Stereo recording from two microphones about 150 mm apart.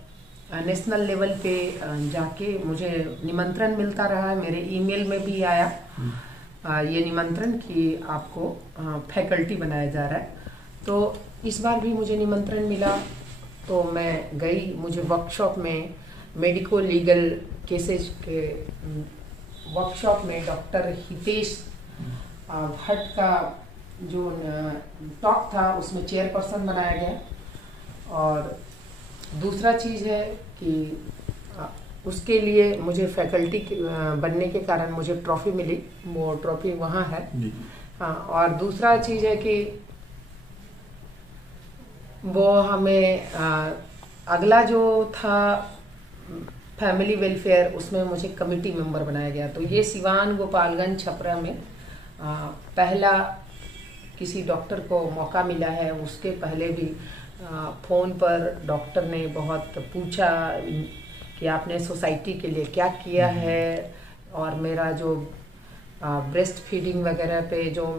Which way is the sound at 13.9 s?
25° right (ahead or behind).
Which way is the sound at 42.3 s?
20° right (ahead or behind).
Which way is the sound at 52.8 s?
35° right (ahead or behind).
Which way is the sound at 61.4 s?
10° right (ahead or behind).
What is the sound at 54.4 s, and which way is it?
Speech, 25° right (ahead or behind).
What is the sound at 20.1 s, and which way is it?
Speech, 35° right (ahead or behind).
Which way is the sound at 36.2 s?
30° right (ahead or behind).